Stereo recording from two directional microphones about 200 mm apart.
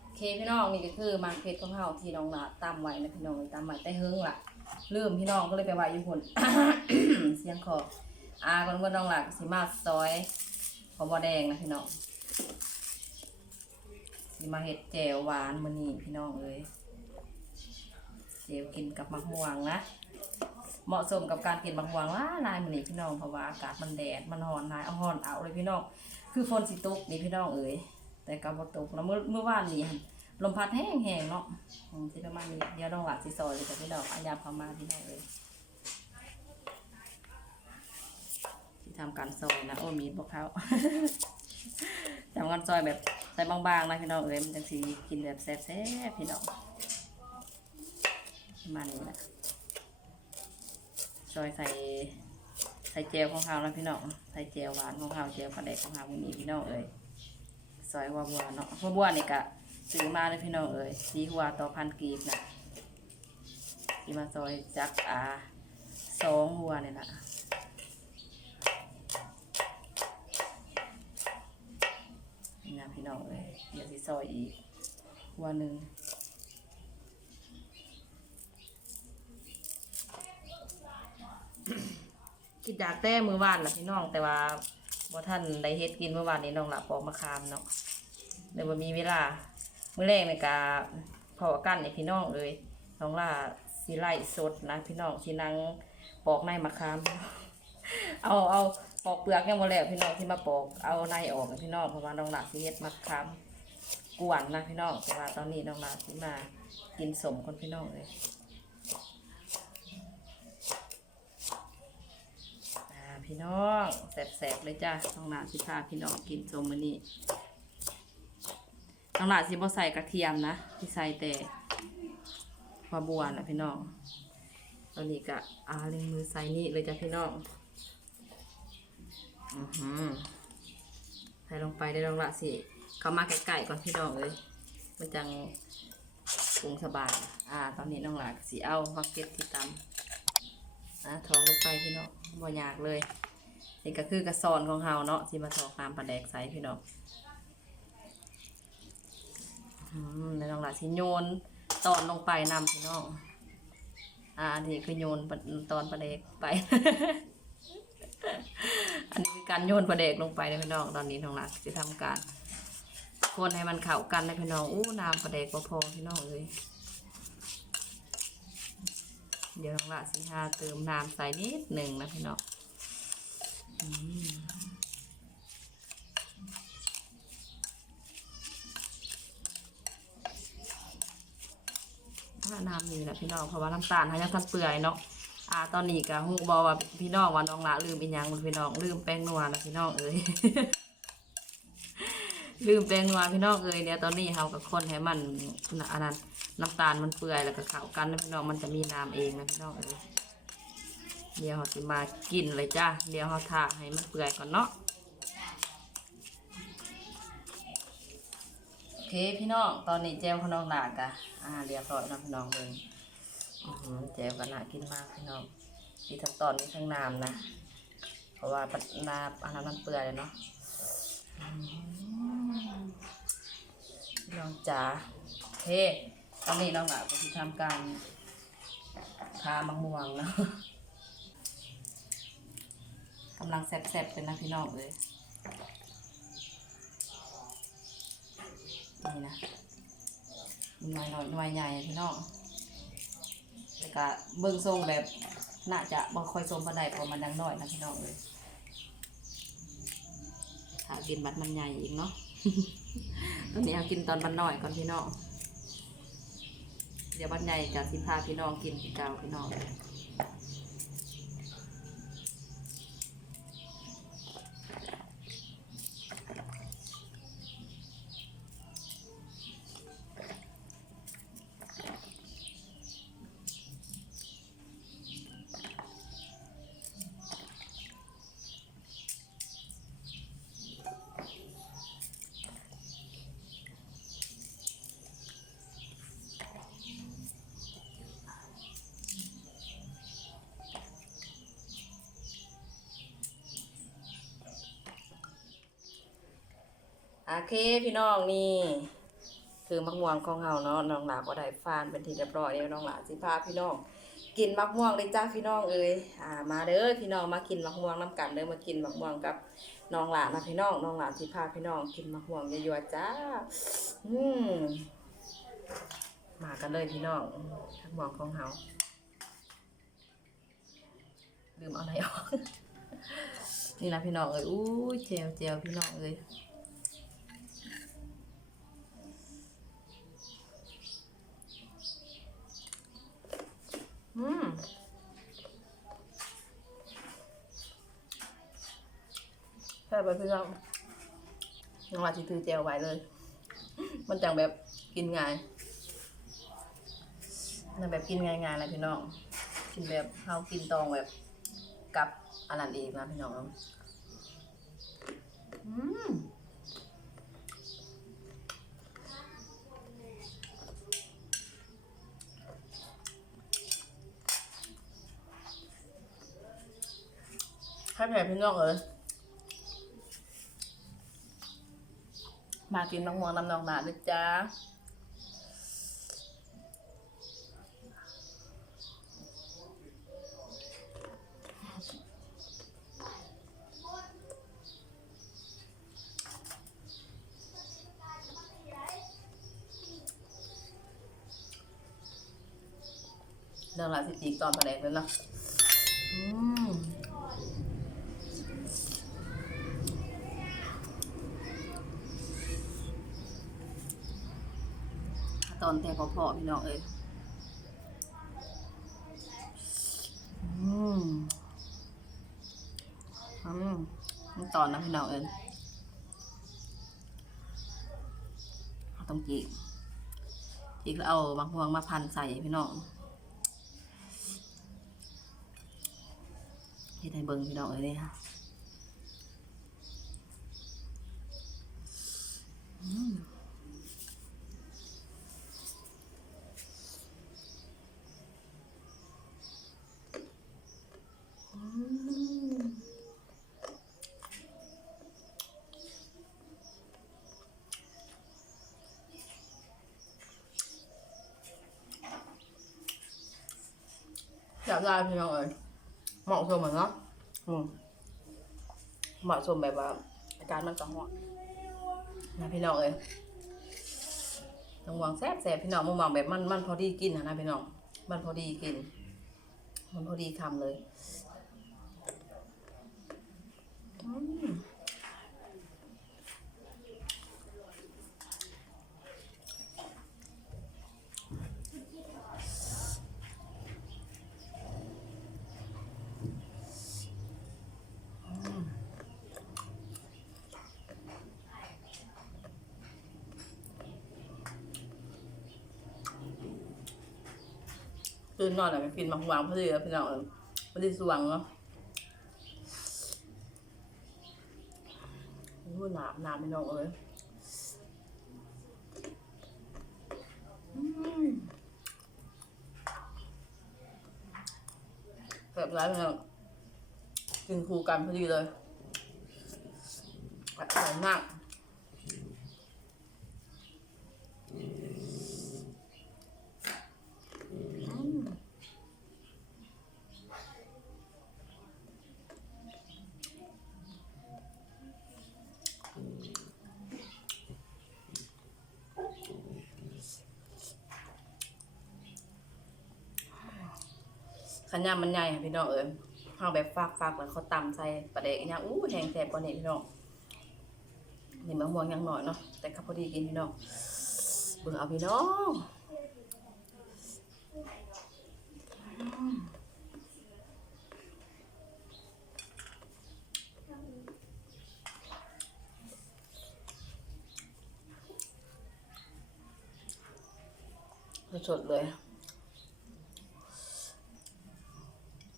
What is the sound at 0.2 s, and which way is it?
A woman's voice, 5° right (ahead or behind).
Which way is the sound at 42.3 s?
10° right (ahead or behind).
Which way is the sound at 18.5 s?
5° right (ahead or behind).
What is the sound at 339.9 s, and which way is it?
Speech, 5° right (ahead or behind).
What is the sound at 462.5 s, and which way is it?
Speech, centre (ahead or behind).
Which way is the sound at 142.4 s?
15° right (ahead or behind).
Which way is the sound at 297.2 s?
Centre (ahead or behind).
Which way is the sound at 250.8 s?
25° right (ahead or behind).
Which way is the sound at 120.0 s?
5° right (ahead or behind).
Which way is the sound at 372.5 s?
5° right (ahead or behind).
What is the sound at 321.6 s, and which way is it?
Speech, 5° right (ahead or behind).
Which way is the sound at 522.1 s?
Centre (ahead or behind).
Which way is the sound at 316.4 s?
5° right (ahead or behind).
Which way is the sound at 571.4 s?
5° right (ahead or behind).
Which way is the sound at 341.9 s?
Centre (ahead or behind).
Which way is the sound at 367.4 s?
Centre (ahead or behind).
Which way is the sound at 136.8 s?
15° right (ahead or behind).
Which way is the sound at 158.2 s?
5° right (ahead or behind).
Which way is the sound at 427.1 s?
5° right (ahead or behind).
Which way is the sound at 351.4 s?
Centre (ahead or behind).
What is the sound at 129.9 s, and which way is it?
Speech, 10° right (ahead or behind).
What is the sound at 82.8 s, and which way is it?
Speech, 15° right (ahead or behind).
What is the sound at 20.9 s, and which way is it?
A woman's voice, 10° right (ahead or behind).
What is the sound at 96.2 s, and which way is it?
Speech, 10° right (ahead or behind).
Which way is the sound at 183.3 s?
5° right (ahead or behind).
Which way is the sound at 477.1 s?
Centre (ahead or behind).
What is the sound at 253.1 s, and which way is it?
A woman's voice, 15° right (ahead or behind).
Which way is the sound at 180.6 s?
10° right (ahead or behind).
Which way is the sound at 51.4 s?
5° right (ahead or behind).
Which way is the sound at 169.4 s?
Centre (ahead or behind).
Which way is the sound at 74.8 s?
35° right (ahead or behind).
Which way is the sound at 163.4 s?
5° right (ahead or behind).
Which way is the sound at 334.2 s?
Centre (ahead or behind).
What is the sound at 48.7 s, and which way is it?
Speech, 5° right (ahead or behind).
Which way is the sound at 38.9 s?
5° left (ahead or behind).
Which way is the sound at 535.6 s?
Centre (ahead or behind).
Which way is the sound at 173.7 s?
15° right (ahead or behind).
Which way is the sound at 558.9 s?
Centre (ahead or behind).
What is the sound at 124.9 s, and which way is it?
Speech, 10° right (ahead or behind).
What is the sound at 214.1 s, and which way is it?
Speech, 10° right (ahead or behind).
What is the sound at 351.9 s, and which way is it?
Speech, centre (ahead or behind).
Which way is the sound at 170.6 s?
Centre (ahead or behind).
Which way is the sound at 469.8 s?
Centre (ahead or behind).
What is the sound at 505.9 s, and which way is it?
Speech, centre (ahead or behind).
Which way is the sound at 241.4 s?
20° right (ahead or behind).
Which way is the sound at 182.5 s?
15° right (ahead or behind).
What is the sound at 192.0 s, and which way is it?
Speech, 10° right (ahead or behind).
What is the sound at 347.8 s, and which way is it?
Speech, centre (ahead or behind).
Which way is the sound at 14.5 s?
10° right (ahead or behind).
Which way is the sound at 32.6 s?
10° right (ahead or behind).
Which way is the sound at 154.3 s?
5° right (ahead or behind).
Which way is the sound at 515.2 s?
Centre (ahead or behind).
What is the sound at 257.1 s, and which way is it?
A woman's voice, 15° right (ahead or behind).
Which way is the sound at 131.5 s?
10° right (ahead or behind).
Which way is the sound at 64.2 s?
5° right (ahead or behind).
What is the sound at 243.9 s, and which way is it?
Speech, 20° right (ahead or behind).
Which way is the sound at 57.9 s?
5° right (ahead or behind).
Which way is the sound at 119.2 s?
Centre (ahead or behind).